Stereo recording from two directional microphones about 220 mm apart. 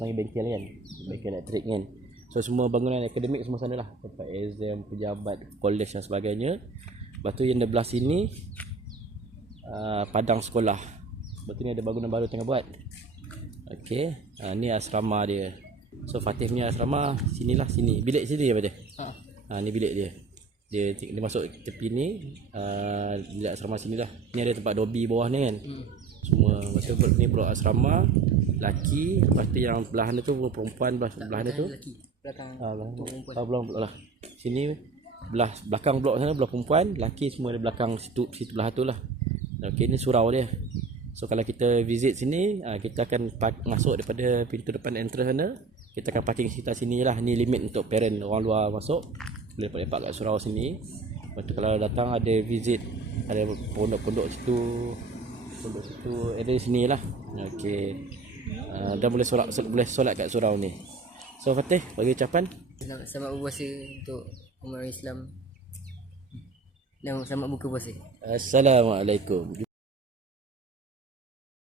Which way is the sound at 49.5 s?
25° right (ahead or behind).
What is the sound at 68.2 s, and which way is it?
Speech, 40° right (ahead or behind).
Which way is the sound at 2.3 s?
35° right (ahead or behind).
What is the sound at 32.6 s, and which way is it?
Speech, 30° right (ahead or behind).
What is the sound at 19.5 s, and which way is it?
Speech, 30° right (ahead or behind).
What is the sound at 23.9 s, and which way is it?
Speech, 30° right (ahead or behind).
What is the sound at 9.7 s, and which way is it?
Speech, 25° right (ahead or behind).